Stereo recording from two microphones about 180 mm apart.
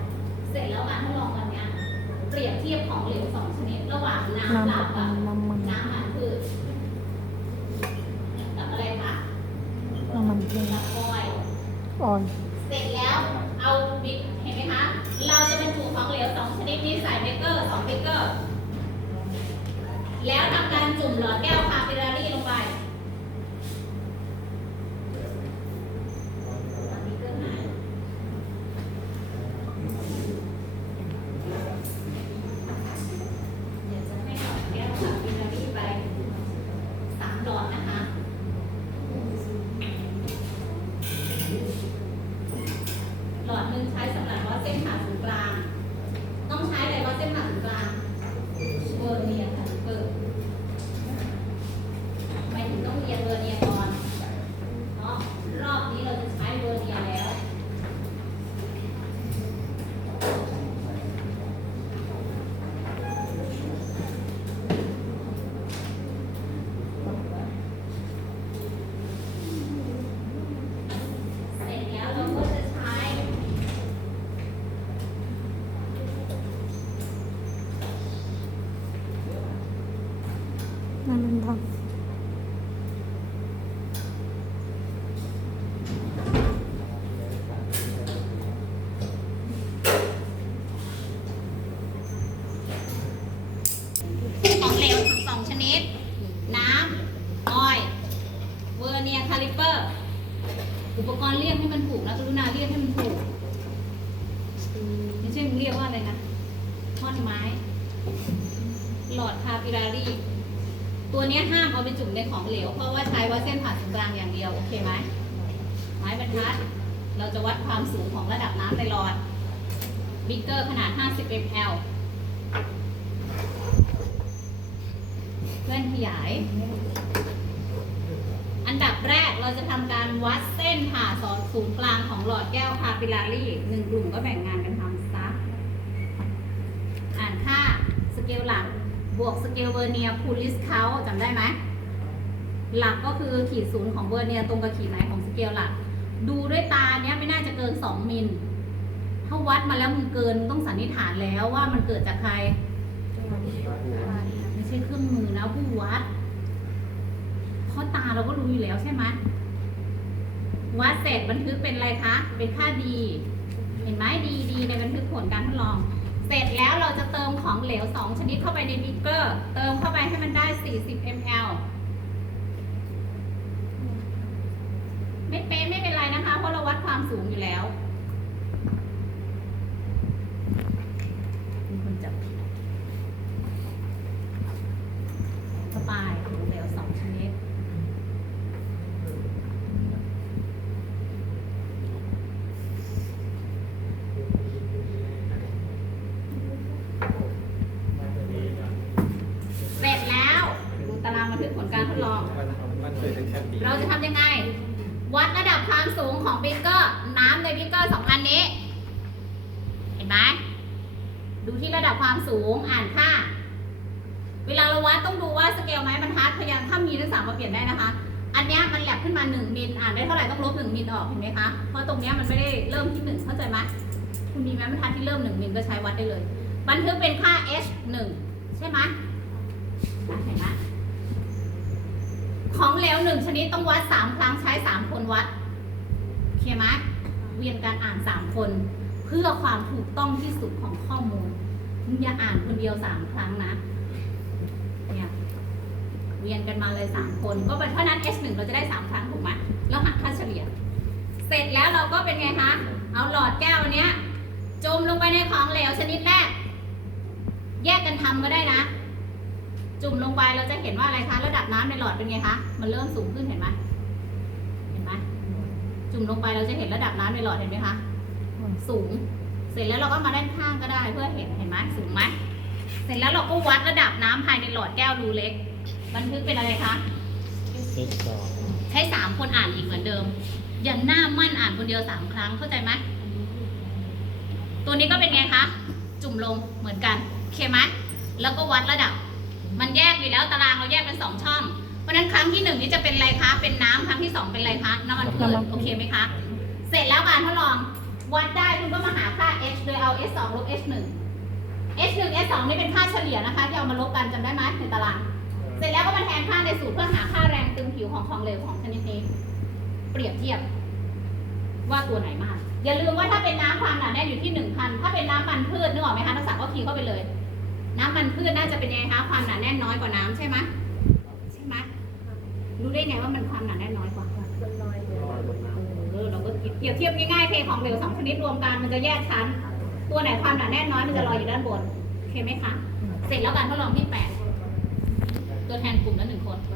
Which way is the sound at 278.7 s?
10° right (ahead or behind).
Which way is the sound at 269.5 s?
25° right (ahead or behind).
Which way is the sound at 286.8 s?
Centre (ahead or behind).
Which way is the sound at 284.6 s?
20° right (ahead or behind).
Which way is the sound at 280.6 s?
20° right (ahead or behind).